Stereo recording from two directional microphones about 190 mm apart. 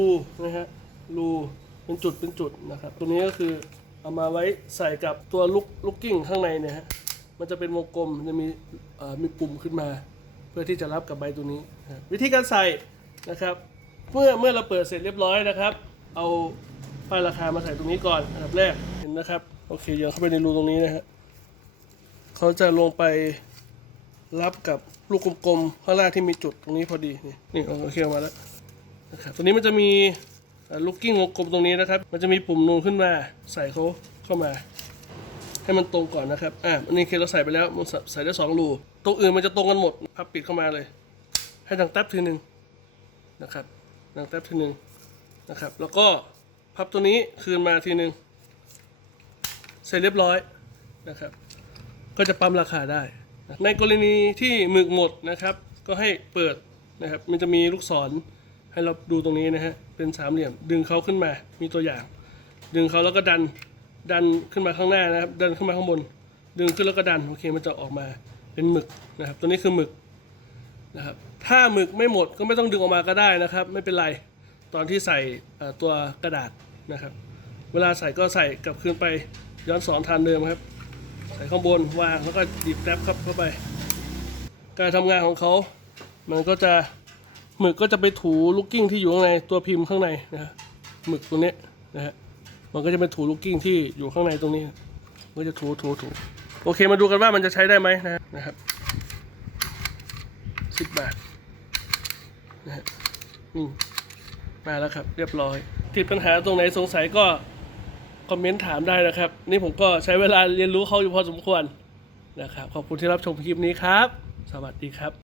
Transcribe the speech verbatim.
รูนะฮะรูเป็นจุดเป็นจุดนะครับตัวนี้ก็คือเอามาไว้ใส่กับตัวลูกลูกกิ้งข้างในเนี่ยฮะมันจะเป็นวงกลมจะมีมีปุ่มขึ้นมาเพื่อที่จะรับกับใบตัวนี้วิธีการใส่นะครับเมื่อเมื่อเราเปิดเสร็จเรียบร้อยนะครับเอาป้ายราคามาใส่ตรงนี้ก่อนอันดับแรกเห็นนะครับโอเคโยนเข้าไปในรูตรงนี้นะฮะเขาจะลงไปรับกับลูกกลมๆข้างล่างที่มีจุดตรงนี้พอดีนี่นี่โอเคมาแล้วนะครับตัวนี้มันจะมีลูกกิ้งวงกลมตรงนี้นะครับมันจะมีปุ่มนูนขึ้นมาใส่เขาเข้ามาให้มันตรงก่อนนะครับอ่ะอันนี้คือเราใส่ไปแล้วมันใส่ได้สองรูตรงอื่นมันจะตรงกันหมดพับปิดเข้ามาเลยให้ดังแท็บทีหนึ่งนะครับดังแท็บทีหนึ่งนะครับแล้วก็พับตัวนี้คืนมาทีหนึ่งเสร็จเรียบร้อยนะครับก็จะปั๊มราคาได้ในกรณีที่หมึกหมดนะครับก็ให้เปิดนะครับมันจะมีลูกศรให้เราดูตรงนี้นะฮะเป็นสามเหลี่ยมดึงเขาขึ้นมามีตัวอย่างดึงเขาแล้วก็ดันดันขึ้นมาข้างหน้านะครับดันขึ้นมาข้างบนดึงขึ้นแล้วก็ดันโอเคมันจะออกมาเป็นหมึกนะครับตัวนี้คือหมึกนะครับถ้าหมึกไม่หมดก็ไม่ต้องดึงออกมาก็ได้นะครับไม่เป็นไรตอนที่ใส่ตัวกระดาษนะครับเวลาใส่ก็ใส่กลับคืนไปย้อนสอนทานเดิมครับใส่ข้างบนวางแล้วก็ดิบแท็บเข้าไปการทำงานของเขามันก็จะหมึกก็จะไปถูลูกกิ้งที่อยู่ข้างในตัวพิมพ์ข้างในนะหมึกตัวนี้นะฮะมันก็จะเป็นถูลูกกิ้งที่อยู่ข้างในตรงนี้มันจะถูถูถูโอเคมาดูกันว่ามันจะใช้ได้ไหมนะนะครับสิบบาทนะฮะนี่มาแล้วครับเรียบร้อยติดปัญหาตรงไหนสงสัยก็คอมเมนต์ถามได้นะครับนี่ผมก็ใช้เวลาเรียนรู้เขาอยู่พอสมควรนะครับขอบคุณที่รับชมคลิปนี้ครับสวัสดีครับ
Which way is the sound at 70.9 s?
60° left (ahead or behind).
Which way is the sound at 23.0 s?
50° left (ahead or behind).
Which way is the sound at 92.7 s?
30° left (ahead or behind).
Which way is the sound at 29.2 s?
60° left (ahead or behind).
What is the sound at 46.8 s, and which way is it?
A man's voice, 65° left (ahead or behind).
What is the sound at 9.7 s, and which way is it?
Speech, 40° left (ahead or behind).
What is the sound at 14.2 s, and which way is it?
Speech, 40° left (ahead or behind).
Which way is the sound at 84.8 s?
60° left (ahead or behind).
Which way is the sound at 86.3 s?
50° left (ahead or behind).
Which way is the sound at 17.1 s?
40° left (ahead or behind).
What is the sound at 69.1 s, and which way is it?
A man's voice, 65° left (ahead or behind).